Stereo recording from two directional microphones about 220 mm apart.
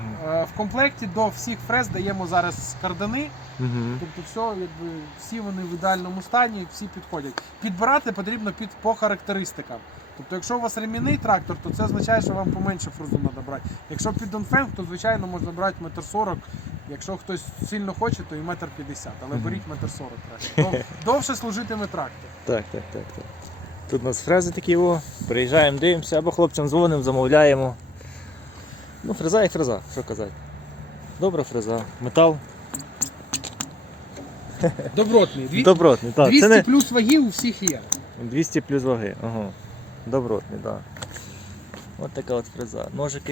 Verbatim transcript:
В комплекті до всіх фрез даємо зараз кардани, угу. тобто все, якби, всі вони в ідеальному стані, всі підходять. Підбирати потрібно під, по характеристикам. Тобто, якщо у вас ремінний трактор, то це означає, що вам поменше фрезу треба брати. Якщо під Донфенг, то звичайно можна брати метр сорок. Якщо хтось сильно хоче, то і метр п'ятдесят, але угу. беріть метр сорок краще. Довше служитиме трактор. Так, так, так, так. Тут у нас фрези такі, о, приїжджаємо, дивимося, або хлопцям дзвонимо, замовляємо. Ну, фреза і фреза, що казати. Добра фреза, метал. Добротний. Дві... Добротний, так. двісті не... плюс ваги у всіх є. двісті плюс ваги, ага. Добротний, так. Да. Ось така от фреза. Ножики.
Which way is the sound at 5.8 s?
15° left (ahead or behind).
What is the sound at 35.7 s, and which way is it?
Speech, centre (ahead or behind).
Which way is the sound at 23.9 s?
20° left (ahead or behind).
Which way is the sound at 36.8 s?
40° left (ahead or behind).